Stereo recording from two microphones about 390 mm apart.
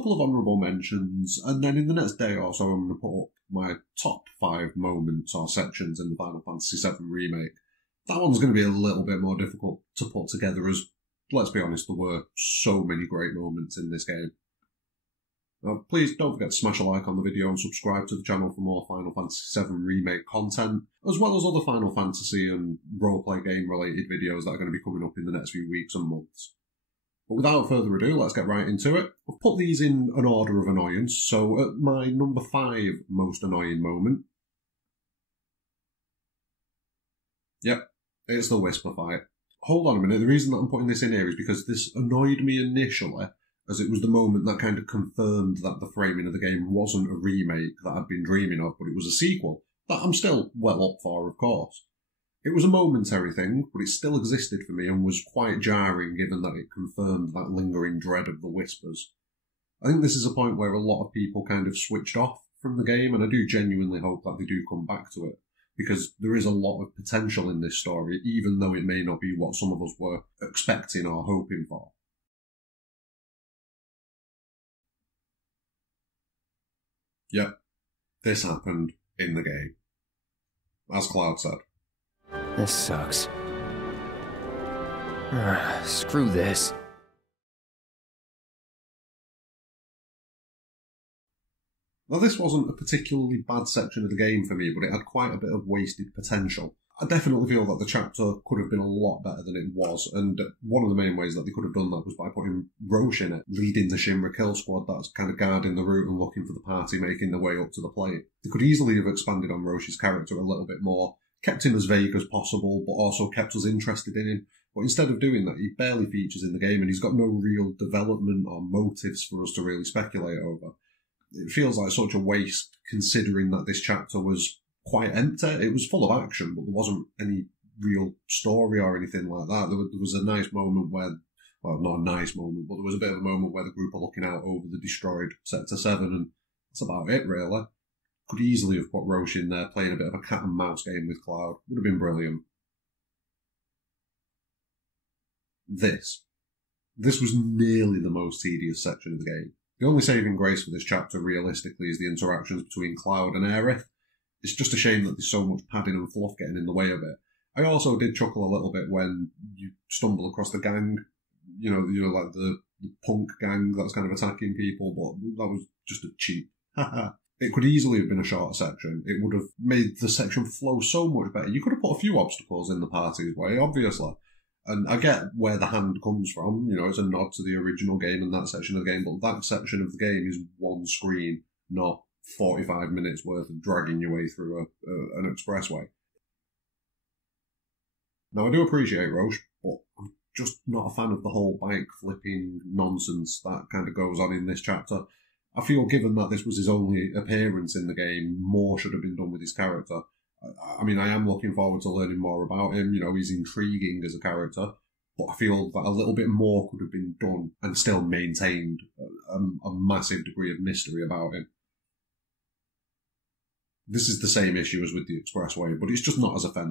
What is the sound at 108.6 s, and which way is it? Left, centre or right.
Speech, right.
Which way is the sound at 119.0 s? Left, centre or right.
Right.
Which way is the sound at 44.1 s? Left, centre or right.
Right.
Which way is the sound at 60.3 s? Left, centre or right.
Right.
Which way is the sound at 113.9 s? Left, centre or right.
Right.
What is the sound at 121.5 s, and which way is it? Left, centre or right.
Speech, right.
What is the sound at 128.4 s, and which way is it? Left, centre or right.
Speech, right.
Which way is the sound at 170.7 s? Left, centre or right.
Right.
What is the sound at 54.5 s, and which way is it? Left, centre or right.
Speech, right.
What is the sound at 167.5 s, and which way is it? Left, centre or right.
Speech, right.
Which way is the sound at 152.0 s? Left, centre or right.
Right.